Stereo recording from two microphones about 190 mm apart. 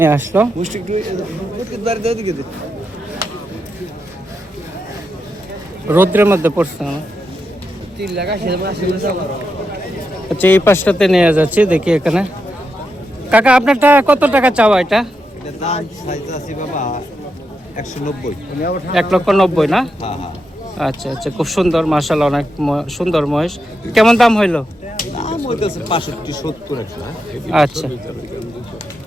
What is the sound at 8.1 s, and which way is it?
Speech, 60° right (ahead or behind).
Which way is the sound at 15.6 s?
35° left (ahead or behind).